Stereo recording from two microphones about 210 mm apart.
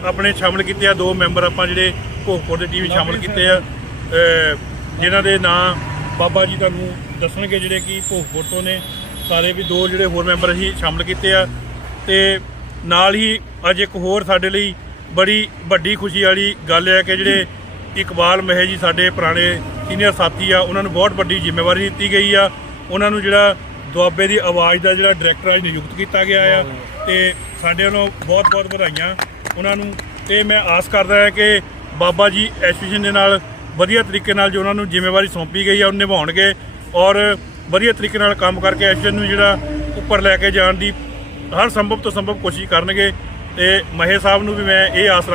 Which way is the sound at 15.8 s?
40° left (ahead or behind).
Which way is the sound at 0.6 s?
40° left (ahead or behind).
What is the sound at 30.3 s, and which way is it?
Speech, 25° left (ahead or behind).